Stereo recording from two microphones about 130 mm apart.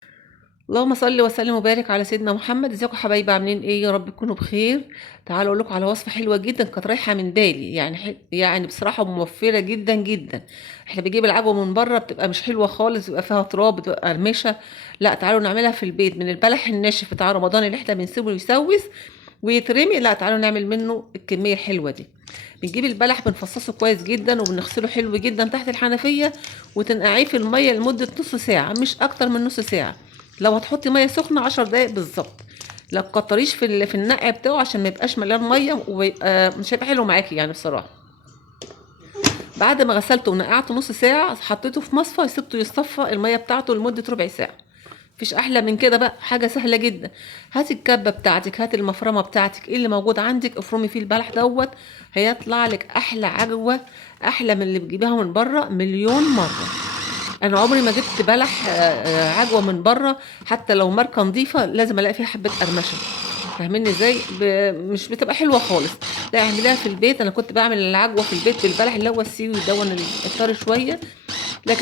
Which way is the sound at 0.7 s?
30° left (ahead or behind).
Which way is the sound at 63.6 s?
35° left (ahead or behind).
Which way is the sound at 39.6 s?
35° left (ahead or behind).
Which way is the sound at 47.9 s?
35° left (ahead or behind).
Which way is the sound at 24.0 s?
35° left (ahead or behind).